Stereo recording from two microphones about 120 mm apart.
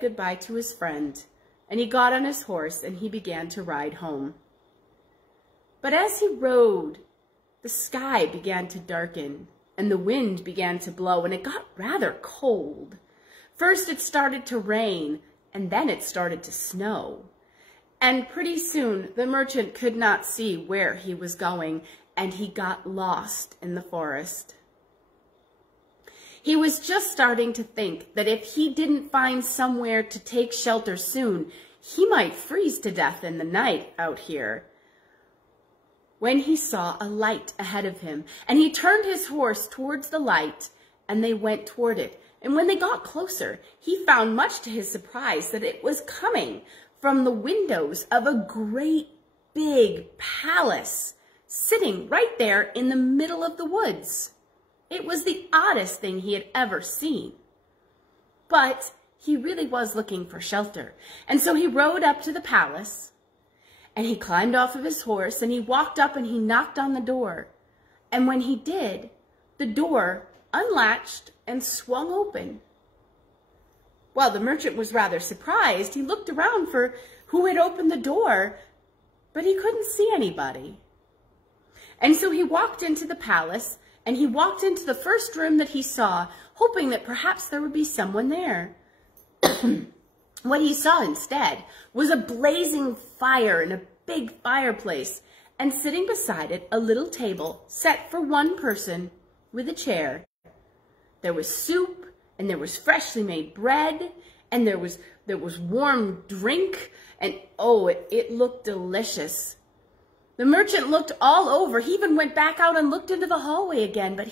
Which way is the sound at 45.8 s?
15° right (ahead or behind).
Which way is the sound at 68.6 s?
15° right (ahead or behind).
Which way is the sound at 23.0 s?
15° right (ahead or behind).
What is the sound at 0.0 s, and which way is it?
A woman's voice, 15° right (ahead or behind).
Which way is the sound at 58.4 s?
15° right (ahead or behind).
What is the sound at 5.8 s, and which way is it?
Speech, 15° right (ahead or behind).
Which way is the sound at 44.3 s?
15° right (ahead or behind).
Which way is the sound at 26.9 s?
15° right (ahead or behind).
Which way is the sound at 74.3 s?
15° right (ahead or behind).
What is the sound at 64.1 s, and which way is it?
A woman's voice, 15° right (ahead or behind).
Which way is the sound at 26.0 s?
15° right (ahead or behind).